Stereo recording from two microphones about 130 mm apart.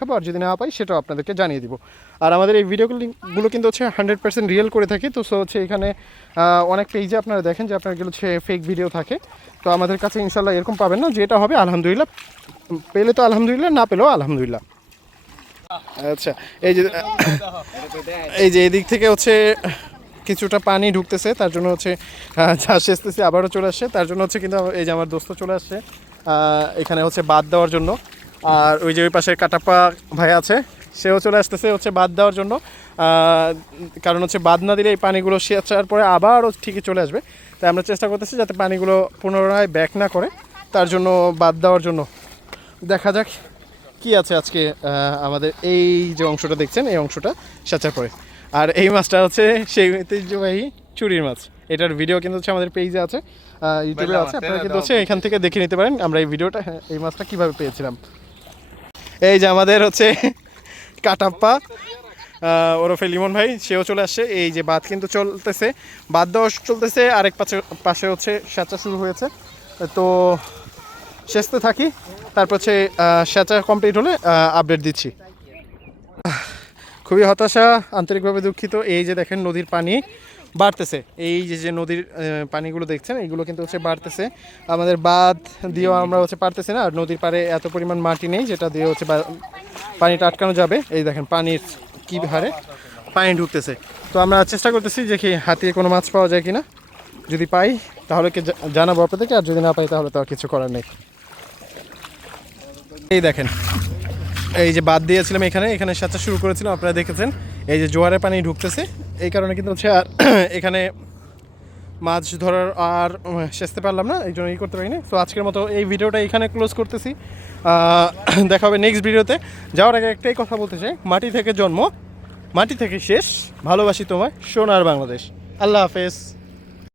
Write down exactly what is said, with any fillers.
দেখাবো, আর যদি না পাই সেটাও আপনাদেরকে জানিয়ে দিব। আর আমাদের এই ভিডিওগুলো কিন্তু হচ্ছে হান্ড্রেড পার্সেন্ট রিয়েল করে থাকি। তো সো হচ্ছে এখানে অনেক পেজে আপনারা দেখেন যে আপনার হচ্ছে ফেক ভিডিও থাকে, তো আমাদের কাছে ইনশাল্লাহ এরকম পাবেন না। যেটা হবে আলহামদুলিল্লাহ, পেলে তো আলহামদুলিল্লাহ, না পেলেও আলহামদুলিল্লাহ। আচ্ছা, এই যে এই যে এদিক থেকে হচ্ছে কিছুটা পানি ঢুকতেছে, তার জন্য হচ্ছে যা সেচতেছি আবারও চলে আসছে, তার জন্য হচ্ছে কিন্তু এই যে আমার দোস্ত চলে আসছে এখানে হচ্ছে বাদ দেওয়ার জন্য। আর ওই যে ওই পাশে কাটাপ্পা ভাই আছে, সেও চলে আসতেছে হচ্ছে বাদ দেওয়ার জন্য, কারণ হচ্ছে বাদ না দিলে এই পানিগুলো সেচার পরে আবারও ঠিকই চলে আসবে। তাই আমরা চেষ্টা করতেছি যাতে পানিগুলো পুনরায় ব্যাক না করে, তার জন্য বাদ দেওয়ার জন্য। দেখা যাক কি আছে আজকে আমাদের এই যে অংশটা দেখছেন, এই অংশটা সেচার পরে। আর এই মাছটা হচ্ছে সেই ঐতিহ্যবাহী চুরির মাছ, এটার ভিডিও কিন্তু হচ্ছে আমাদের পেজে আছে, ইউটিউবে আছে, আপনারা কিন্তু হচ্ছে এখান থেকে দেখে নিতে পারেন আমরা এই ভিডিওটা, এই মাছটা কীভাবে পেয়েছিলাম। এই যে আমাদের হচ্ছে কাটাপ্পা ওরফে লিমন ভাই, সেও চলে আসছে। এই যে বাদ কিন্তু চলতেছে, বাদ দেওয়া চলতেছে, আরেক পাশে পাশে হচ্ছে সেচা শুরু হয়েছে। তো সেচতে থাকি, তারপর হচ্ছে সেচা কমপ্লিট হলে আপডেট দিচ্ছি। খুবই হতাশা, আন্তরিকভাবে দুঃখিত। এই যে দেখেন নদীর পানি বাড়তেছে, এই যে যে নদীর পানিগুলো দেখছেন এইগুলো কিন্তু হচ্ছে বাড়তেছে। আমাদের বাঁধ দিয়েও আমরা হচ্ছে পারতেছি না, আর নদীর পাড়ে এত পরিমাণ মাটি নেই যেটা দিয়ে হচ্ছে পানিটা আটকানো যাবে। এই দেখেন পানির কী হারে পানি ঢুকতেছে। তো আমরা চেষ্টা করতেছি যে কি হাতিয়ে কোনো মাছ পাওয়া যায় কিনা, যদি পাই তাহলে কি জানাবো আপনাদেরকে, আর যদি না পাই তাহলে তো আর কিছু করার নেই। এই দেখেন এই যে বাদ দিয়েছিলাম এখানে, এখানে সেচা শুরু করেছিলাম, আপনারা দেখেছেন এই যে জোয়ারের পানি ঢুকতেছে, এই কারণে কিন্তু হচ্ছে আর এখানে মাছ ধরার আর সেচতে পারলাম না, এই জন্য ই করতে পারিনি। তো আজকের মতো এই ভিডিওটা এখানে ক্লোজ করতেছি, দেখা হবে নেক্সট ভিডিওতে। যাওয়ার আগে একটাই কথা বলতে চাই, মাটি থেকে জন্ম, মাটি থেকে শেষ, ভালোবাসি তোমায়, সোনার বাংলাদেশ। আল্লাহ হাফেজ।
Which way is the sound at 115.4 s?
10° right (ahead or behind).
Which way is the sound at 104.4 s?
Centre (ahead or behind).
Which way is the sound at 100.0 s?
10° left (ahead or behind).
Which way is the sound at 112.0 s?
5° right (ahead or behind).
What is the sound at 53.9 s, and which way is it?
Speech, centre (ahead or behind).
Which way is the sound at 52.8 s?
20° left (ahead or behind).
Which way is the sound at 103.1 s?
5° right (ahead or behind).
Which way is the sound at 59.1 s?
5° left (ahead or behind).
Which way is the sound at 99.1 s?
35° left (ahead or behind).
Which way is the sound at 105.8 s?
Centre (ahead or behind).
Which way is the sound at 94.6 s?
10° left (ahead or behind).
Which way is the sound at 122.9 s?
15° left (ahead or behind).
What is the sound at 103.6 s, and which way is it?
Speech, 20° left (ahead or behind).